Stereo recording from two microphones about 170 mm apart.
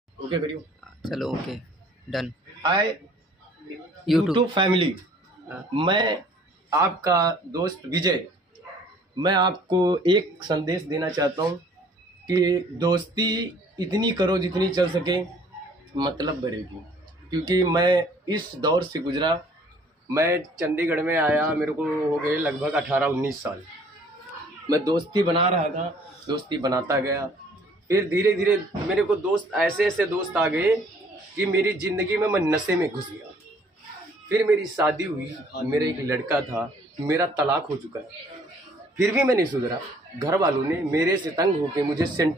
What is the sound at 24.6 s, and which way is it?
A man's voice, 20° right (ahead or behind).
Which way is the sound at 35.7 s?
15° right (ahead or behind).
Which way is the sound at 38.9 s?
15° right (ahead or behind).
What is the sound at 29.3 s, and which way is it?
Speech, 5° left (ahead or behind).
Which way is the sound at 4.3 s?
30° right (ahead or behind).